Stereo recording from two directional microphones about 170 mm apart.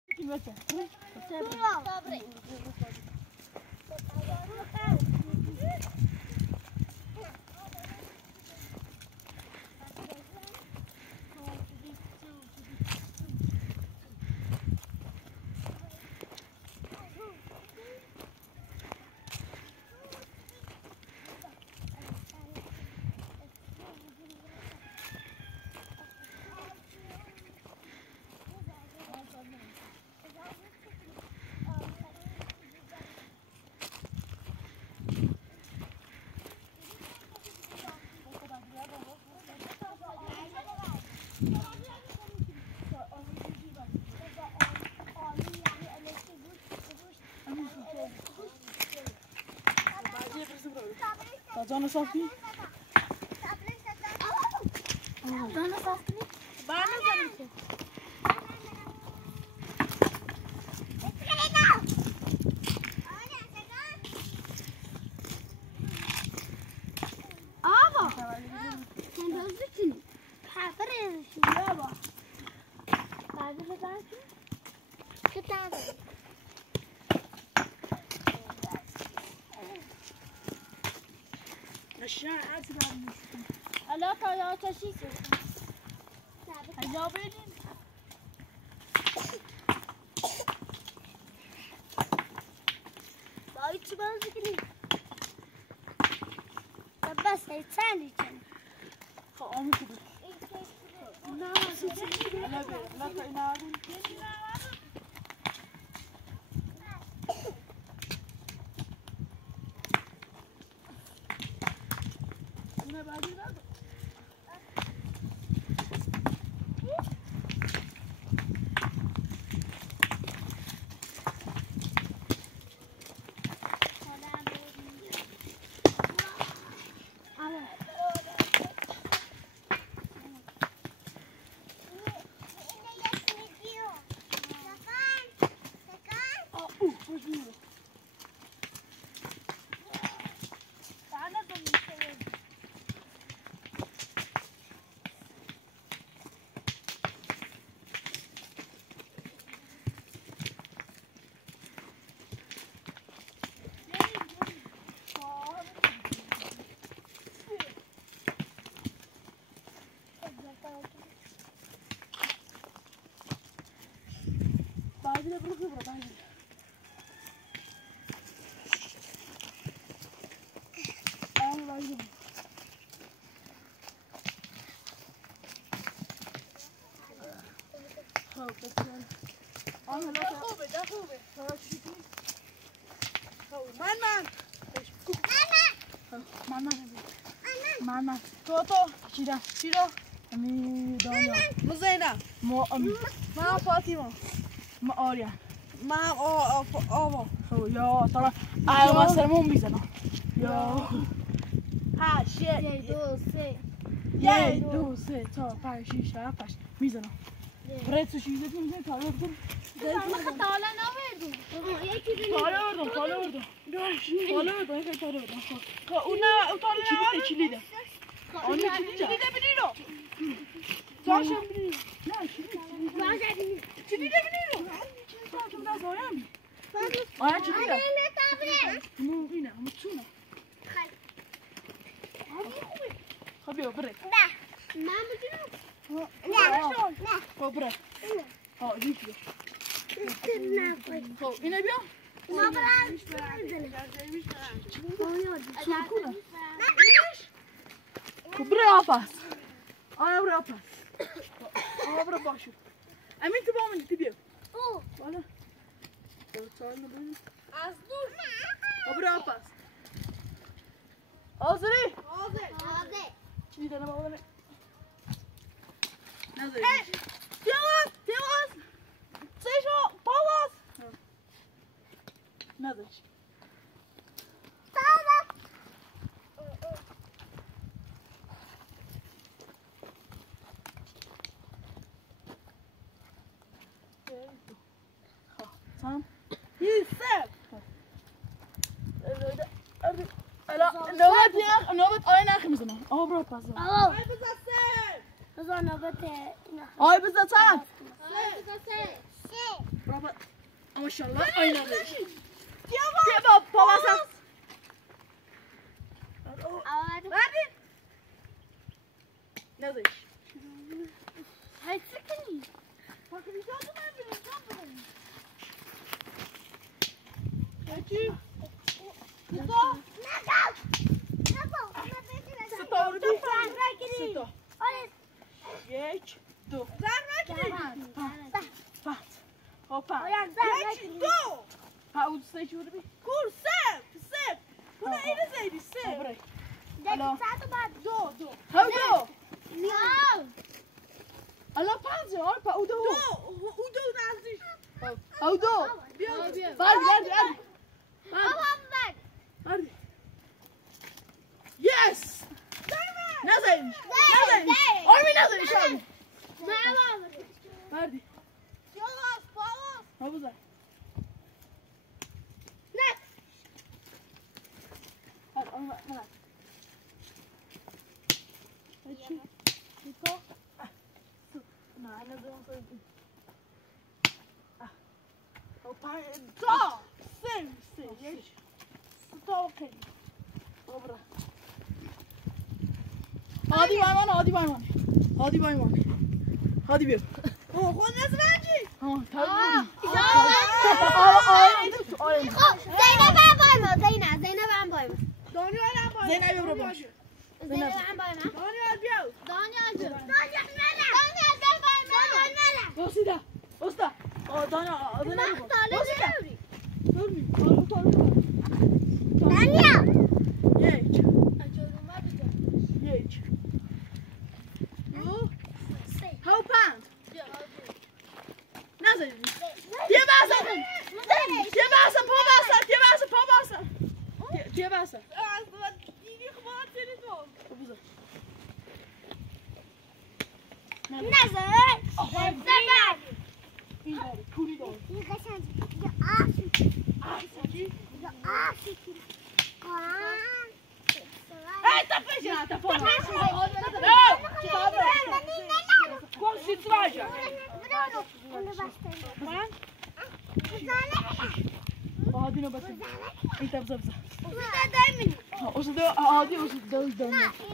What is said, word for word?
जान सक्ने जान सक्ने बाह्र जना छ अब ह्यान्डल चाहिँ खापर अब बाजुले जान्छ के ताछ الشارع أسرع من علاقة لا تشيء الجابين بايت بازكني بس هيتساني كان خامس لا لا لا كاينارين Bagilah berapa berapa ini? Ah, lagi. Oh, betul. Ah, mana? Hobe, dah hobe. Ah, sini. Oh, mana? Mana? Mana? Mana? Toto, Shira, Shira. Kami dah. Muzaina. Mo, ma Fatima. ما آریا ما آ آ آ یا ترى آیا ما سرمون میزنم یا هشت یک دو سه یک دو سه چهار پنج شش هفت هشت میزنم برای چه چیزی میزنی تا وقتی من تالا نمیدونم یکی دیگه تالا وردم تالا وردم تالا وردم یکی تالا وردم اونا تالا چیلیده چیلیده آن چیلیده چیلیده بینیرو جاشم بینیرو نه چیلیده چیلیده بینیرو Çok da zoram. Ay çiğne. Anne tabre. Mu ina, mu çuna. Khal. Abi khobi. Khobi obre. Da. Ma mujino. Ne. Ne. Obre. Ne. Ha, yişli. Ne yapayım? Ho, ine biyo. Ma bırak. Oynuyor. Çok cool. برای آپاس آیا برای آپاس آیا برای باشو امین تو با من جدی بیو بالا چال نبودی از دور برای آپاس آزری آزری چی دیدن بابا نه نذاری تیواز تیواز سیشو پاواز نذاری Tamam. Yusuf. Ela nöbet ya, nöbet aynı akımızın. Aa bırak pası. Ay biz asel. Kızlar nöbet ya. Ay biz asel. Ay biz asel. Şey. Bırak. Maşallah aynı. Kebap. Kebap pavasa. Verdi. Ne diyor? Hayır sıkın. Bakın bir tane var benim tam. Peki. Sito. Nakal. Nakal. Sito. Sito. Geç. Do. Pat. Hoppa. Geç. Do. Ha o sayı şurada bir. Kur sep. Sep. Bu ne elizeydi sep. Buraya. Alo. Do. Do. Ha do. No. Alo panze. Hoppa. O do. Do. O do nazik. O do. Var ver ver. Babam ver. Hadi. Yes. Nazarmış. Nazarmış. Ormi nazarmış abi. Babam. Hadi. Yavaş, yavaş. Havuza. Next. Hadi onu ver. Hadi. Niko. Nah, nazar olsun. Ah. Hoppa. Go. Sim, sim. Stop okay. Dobra. Hadi bayman, hadi bayman. Hadi bayman. Hadi bir. Oh, خود nasıl verci? Ha, tamam. Zeynep ben bayma, Zeynep, Zeynep ben bayma. Daniel ben bayma. Zeynep ben bayma. Zeynep ben bayma. Daniel bir. Daniel bir. Daniel nerede? Daniel ben bayma. Daniel nerede? Osida. Osta. O Daniel, adını ne bu? Osta. Görmüyor. Tarık tarık. Daniel. Geç. Açıyorum var bir de. Geç. Bu. How pound? Nasıl? Diye basın. Diye basın, po basın, diye basın, po basın. Diye basın. Aslında dini kumat seni de. Güzel. Nasıl? Zeynep. İyi doğru, kuli doğru. İyi kaçan. Ya aşık. Aşık. Ya aşık. Kaan. Hey, tapış ya, tapış. Hey, kom sit vaja. Onu başlayalım. Ha? Hadi ne basın. İyi tabii tabii. O da dayımın. O da hadi o da dayımın.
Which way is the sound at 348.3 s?
Centre (ahead or behind).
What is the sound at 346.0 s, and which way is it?
Speech, 70° right (ahead or behind).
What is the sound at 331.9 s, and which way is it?
Speech, 5° left (ahead or behind).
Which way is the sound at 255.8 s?
70° left (ahead or behind).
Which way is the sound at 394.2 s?
70° left (ahead or behind).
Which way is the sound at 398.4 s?
70° left (ahead or behind).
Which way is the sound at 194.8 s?
15° right (ahead or behind).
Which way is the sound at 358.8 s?
20° right (ahead or behind).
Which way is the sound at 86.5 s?
5° right (ahead or behind).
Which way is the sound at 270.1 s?
10° right (ahead or behind).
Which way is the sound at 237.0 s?
40° left (ahead or behind).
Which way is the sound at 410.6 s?
90° left.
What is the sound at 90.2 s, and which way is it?
Cough, 35° left (ahead or behind).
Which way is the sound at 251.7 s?
70° left (ahead or behind).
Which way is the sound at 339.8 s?
65° right (ahead or behind).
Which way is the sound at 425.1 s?
15° right (ahead or behind).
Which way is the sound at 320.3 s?
5° left (ahead or behind).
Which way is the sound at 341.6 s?
25° left (ahead or behind).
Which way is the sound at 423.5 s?
90° left.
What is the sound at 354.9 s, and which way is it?
A child's voice, 90° left.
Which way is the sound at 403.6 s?
5° right (ahead or behind).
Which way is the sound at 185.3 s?
60° left (ahead or behind).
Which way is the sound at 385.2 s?
50° left (ahead or behind).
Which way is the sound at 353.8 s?
20° left (ahead or behind).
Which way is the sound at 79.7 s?
5° right (ahead or behind).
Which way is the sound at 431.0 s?
25° left (ahead or behind).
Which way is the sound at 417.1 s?
5° right (ahead or behind).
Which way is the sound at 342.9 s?
65° right (ahead or behind).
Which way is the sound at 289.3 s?
5° left (ahead or behind).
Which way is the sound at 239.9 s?
90° left.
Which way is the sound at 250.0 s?
50° left (ahead or behind).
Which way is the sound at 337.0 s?
Centre (ahead or behind).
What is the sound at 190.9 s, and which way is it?
A child's voice, 75° left (ahead or behind).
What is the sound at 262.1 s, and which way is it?
Speech, 45° right (ahead or behind).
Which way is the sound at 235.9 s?
10° right (ahead or behind).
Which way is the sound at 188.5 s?
15° left (ahead or behind).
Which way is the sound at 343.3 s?
65° right (ahead or behind).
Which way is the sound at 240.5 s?
75° left (ahead or behind).